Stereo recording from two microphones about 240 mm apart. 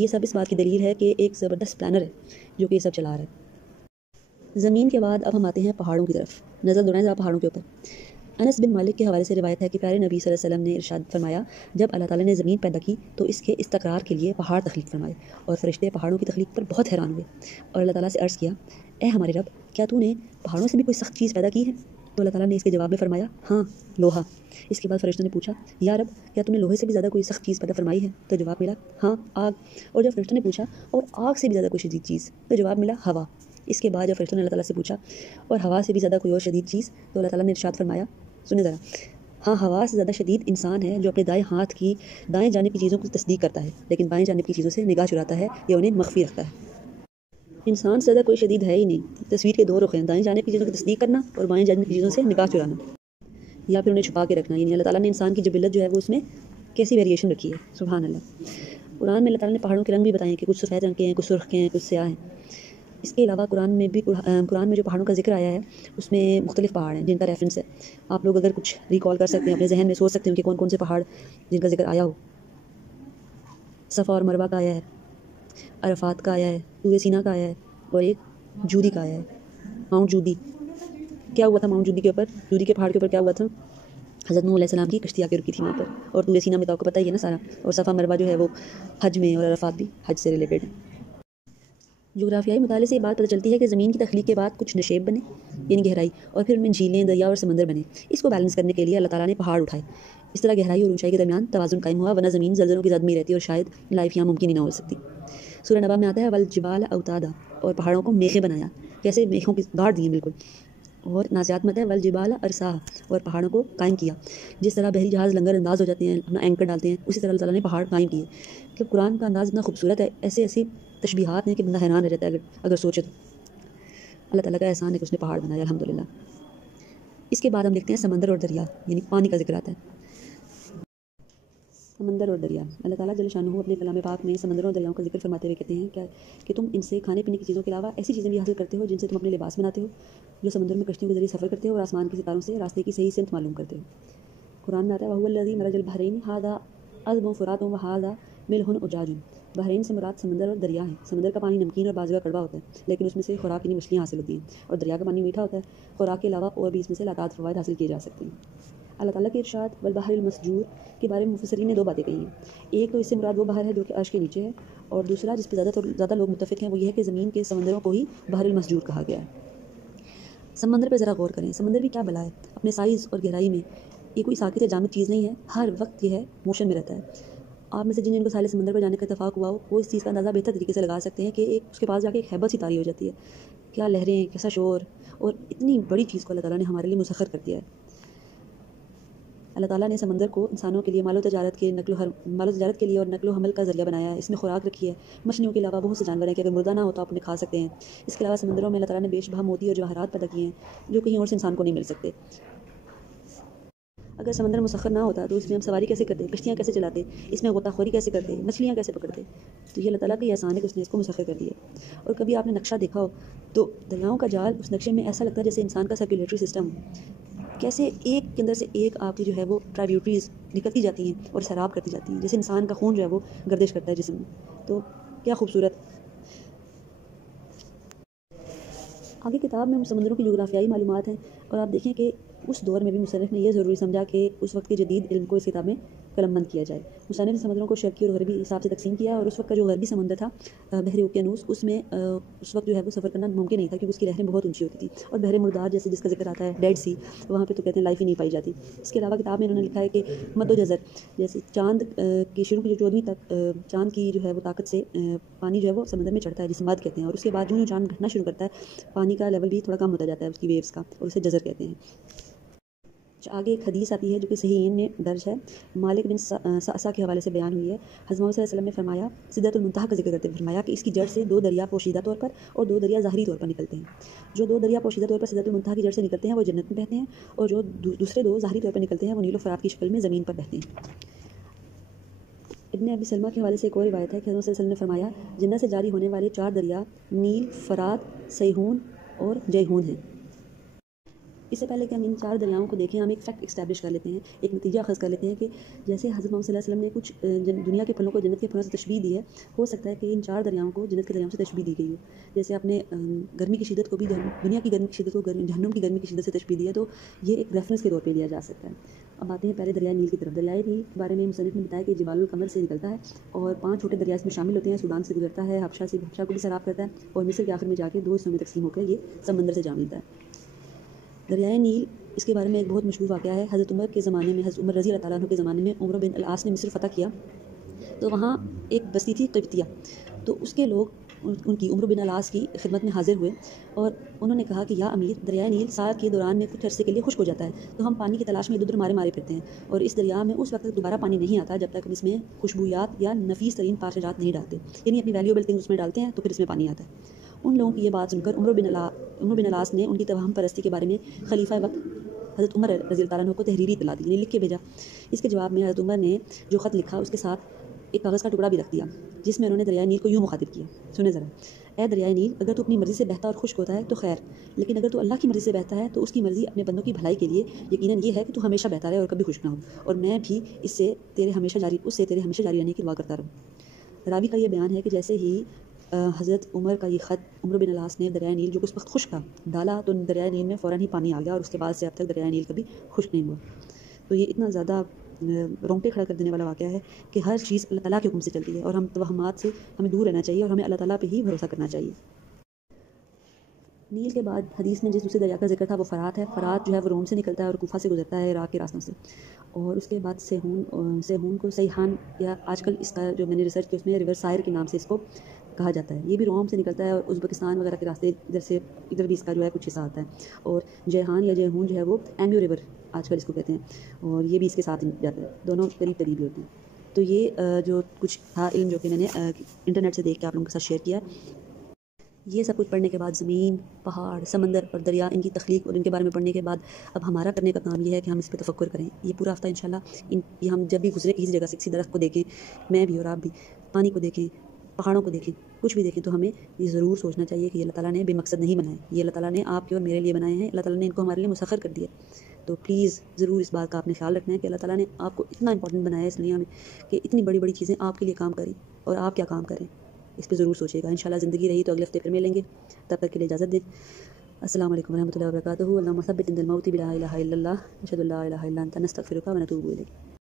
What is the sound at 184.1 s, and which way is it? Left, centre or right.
Speech, centre.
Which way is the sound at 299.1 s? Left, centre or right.
Centre.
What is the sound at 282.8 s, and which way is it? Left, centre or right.
A woman's voice, centre.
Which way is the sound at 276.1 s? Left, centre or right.
Centre.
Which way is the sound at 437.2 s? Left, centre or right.
Centre.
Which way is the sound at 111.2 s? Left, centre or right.
Centre.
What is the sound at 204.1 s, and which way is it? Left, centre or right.
Speech, centre.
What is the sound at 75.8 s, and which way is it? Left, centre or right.
A woman's voice, centre.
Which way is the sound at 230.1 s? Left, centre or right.
Centre.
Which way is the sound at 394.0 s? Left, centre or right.
Centre.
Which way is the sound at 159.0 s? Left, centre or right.
Centre.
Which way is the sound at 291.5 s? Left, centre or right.
Centre.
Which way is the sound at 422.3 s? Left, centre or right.
Centre.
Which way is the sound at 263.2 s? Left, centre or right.
Centre.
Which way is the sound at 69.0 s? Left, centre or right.
Centre.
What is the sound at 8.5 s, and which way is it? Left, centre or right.
A woman's voice, centre.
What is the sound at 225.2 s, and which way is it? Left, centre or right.
A woman's voice, centre.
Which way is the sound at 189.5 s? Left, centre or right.
Centre.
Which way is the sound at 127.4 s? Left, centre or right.
Centre.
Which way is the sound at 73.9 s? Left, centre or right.
Centre.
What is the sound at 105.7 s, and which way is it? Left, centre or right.
A woman's voice, centre.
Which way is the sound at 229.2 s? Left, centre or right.
Centre.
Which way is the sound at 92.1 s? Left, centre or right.
Centre.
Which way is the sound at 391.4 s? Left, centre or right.
Centre.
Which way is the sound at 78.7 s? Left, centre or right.
Centre.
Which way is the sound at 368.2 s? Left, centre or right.
Centre.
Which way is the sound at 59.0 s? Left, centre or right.
Centre.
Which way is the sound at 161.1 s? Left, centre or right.
Centre.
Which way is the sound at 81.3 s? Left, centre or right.
Centre.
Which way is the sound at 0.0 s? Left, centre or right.
Centre.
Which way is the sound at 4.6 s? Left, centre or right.
Centre.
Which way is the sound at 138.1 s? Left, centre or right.
Centre.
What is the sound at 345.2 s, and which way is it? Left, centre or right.
A woman's voice, centre.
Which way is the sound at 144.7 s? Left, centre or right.
Centre.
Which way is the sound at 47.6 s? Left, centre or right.
Centre.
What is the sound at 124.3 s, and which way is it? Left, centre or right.
Speech, centre.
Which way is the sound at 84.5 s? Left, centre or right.
Centre.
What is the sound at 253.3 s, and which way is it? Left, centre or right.
Speech, centre.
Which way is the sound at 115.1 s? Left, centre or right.
Centre.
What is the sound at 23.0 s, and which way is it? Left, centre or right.
Speech, centre.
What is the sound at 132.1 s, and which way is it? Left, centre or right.
Speech, centre.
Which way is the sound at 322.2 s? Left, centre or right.
Centre.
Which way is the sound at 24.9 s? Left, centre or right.
Centre.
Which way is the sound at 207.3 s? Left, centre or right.
Centre.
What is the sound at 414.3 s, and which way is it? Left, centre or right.
A woman's voice, centre.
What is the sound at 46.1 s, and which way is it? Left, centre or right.
Speech, centre.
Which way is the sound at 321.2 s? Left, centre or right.
Centre.